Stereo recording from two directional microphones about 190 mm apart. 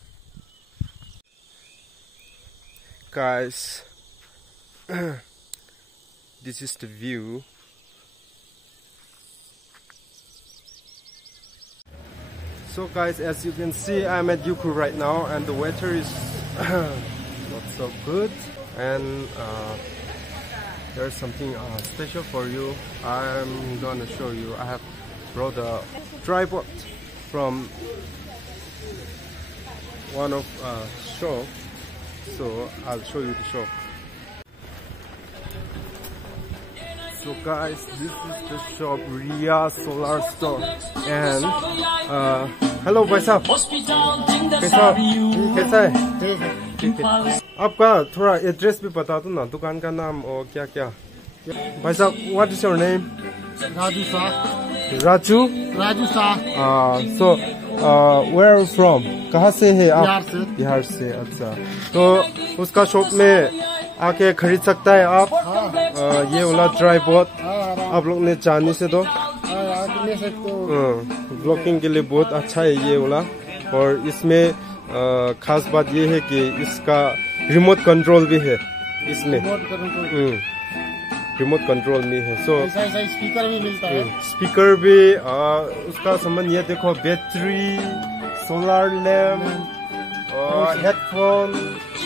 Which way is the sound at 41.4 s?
20° left (ahead or behind).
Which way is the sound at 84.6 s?
Centre (ahead or behind).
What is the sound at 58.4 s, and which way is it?
Speech, 35° left (ahead or behind).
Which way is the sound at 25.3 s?
10° left (ahead or behind).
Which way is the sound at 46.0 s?
60° left (ahead or behind).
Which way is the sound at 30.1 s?
Centre (ahead or behind).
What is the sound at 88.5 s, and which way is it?
Music, 15° right (ahead or behind).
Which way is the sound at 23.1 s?
10° left (ahead or behind).